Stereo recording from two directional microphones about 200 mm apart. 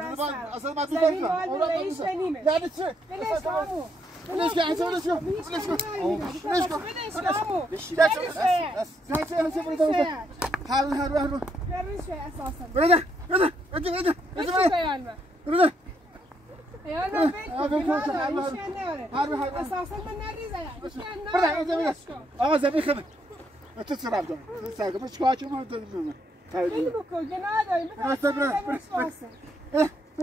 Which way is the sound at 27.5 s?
10° right (ahead or behind).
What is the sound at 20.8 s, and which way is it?
Speech, 25° right (ahead or behind).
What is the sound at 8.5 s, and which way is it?
Speech, 30° right (ahead or behind).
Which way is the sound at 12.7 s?
30° right (ahead or behind).